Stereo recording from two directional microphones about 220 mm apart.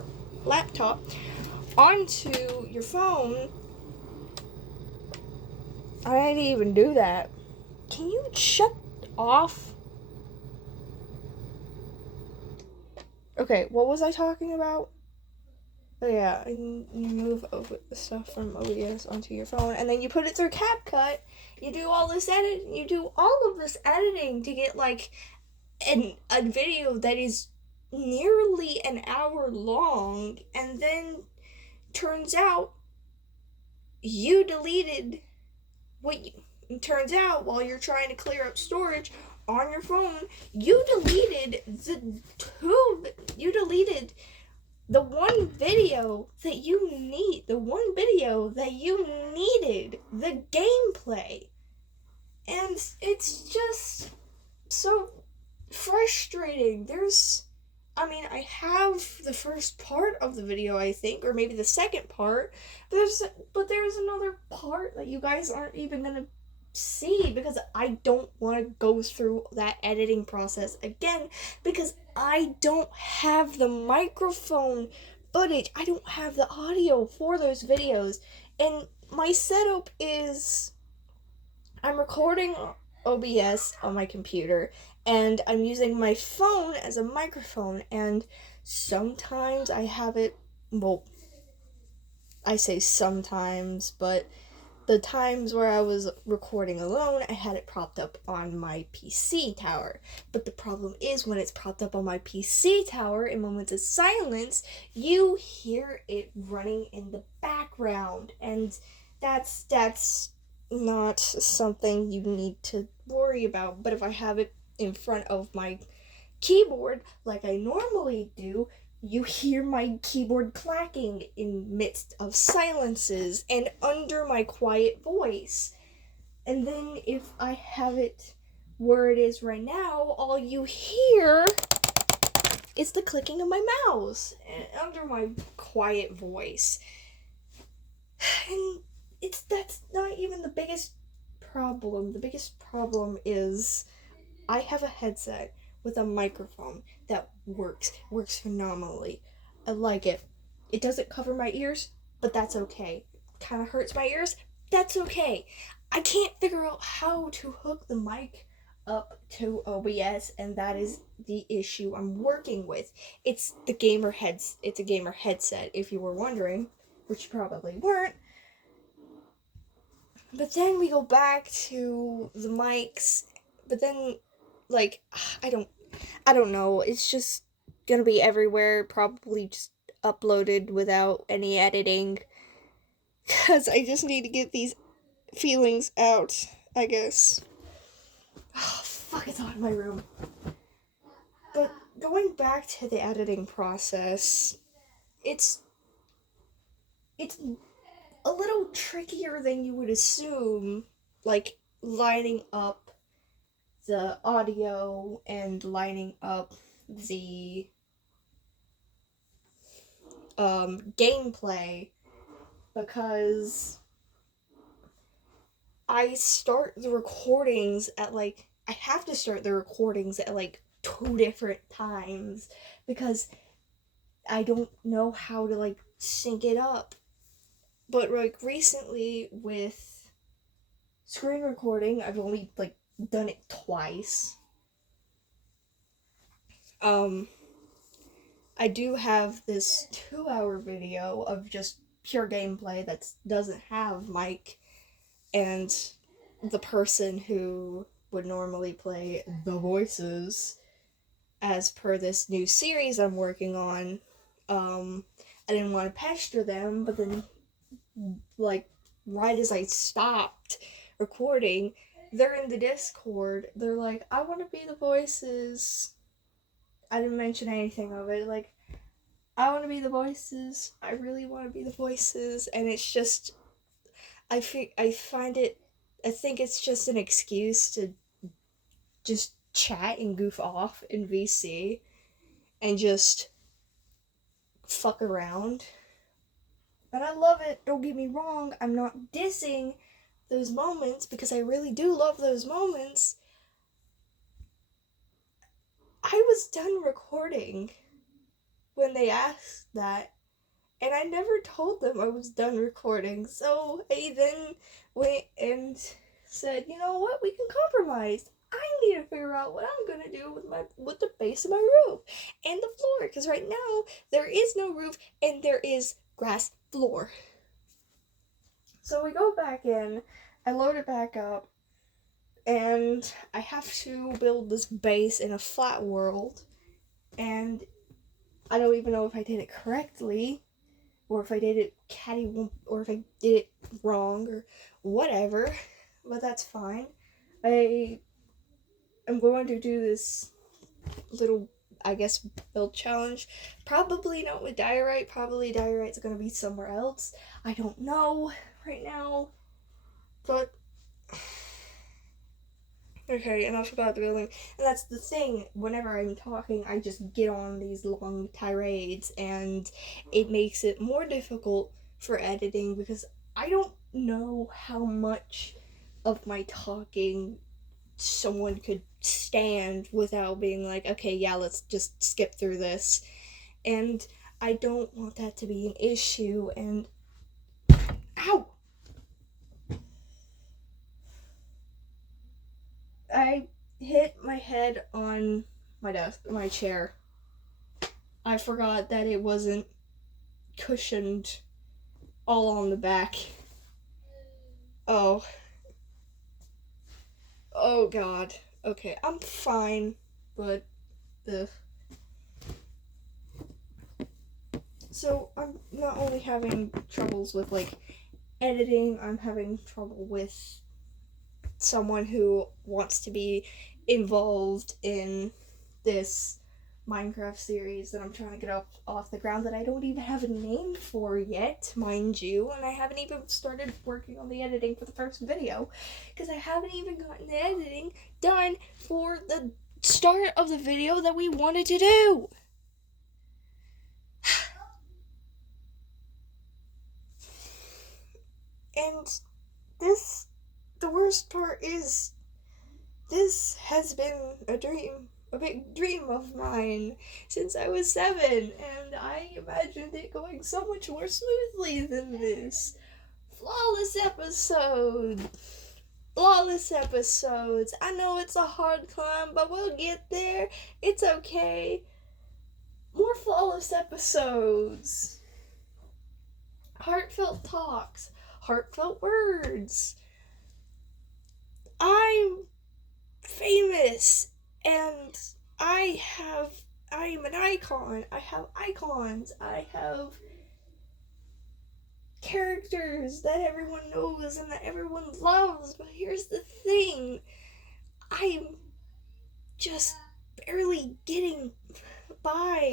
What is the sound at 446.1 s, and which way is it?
A woman's voice, 35° left (ahead or behind).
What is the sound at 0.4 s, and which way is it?
Speech, 25° left (ahead or behind).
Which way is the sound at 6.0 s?
10° left (ahead or behind).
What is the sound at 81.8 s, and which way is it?
Speech, 25° left (ahead or behind).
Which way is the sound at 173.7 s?
35° left (ahead or behind).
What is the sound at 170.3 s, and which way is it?
A child's voice, 30° left (ahead or behind).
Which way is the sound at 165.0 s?
30° left (ahead or behind).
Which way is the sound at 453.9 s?
25° left (ahead or behind).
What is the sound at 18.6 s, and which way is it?
Speech, 25° left (ahead or behind).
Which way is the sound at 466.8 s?
30° left (ahead or behind).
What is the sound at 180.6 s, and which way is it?
A child's voice, 20° left (ahead or behind).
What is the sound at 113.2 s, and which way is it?
A woman's voice, 30° left (ahead or behind).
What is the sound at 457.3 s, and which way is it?
Speech, 25° left (ahead or behind).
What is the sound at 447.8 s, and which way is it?
A woman's voice, 30° left (ahead or behind).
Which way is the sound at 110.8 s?
25° left (ahead or behind).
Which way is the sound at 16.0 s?
15° left (ahead or behind).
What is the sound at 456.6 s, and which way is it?
A woman's voice, 40° left (ahead or behind).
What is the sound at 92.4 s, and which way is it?
Speech, 20° left (ahead or behind).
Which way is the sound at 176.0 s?
15° left (ahead or behind).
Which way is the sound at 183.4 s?
25° left (ahead or behind).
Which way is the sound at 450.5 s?
15° left (ahead or behind).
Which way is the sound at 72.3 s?
35° left (ahead or behind).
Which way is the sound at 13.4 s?
10° left (ahead or behind).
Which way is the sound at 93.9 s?
20° left (ahead or behind).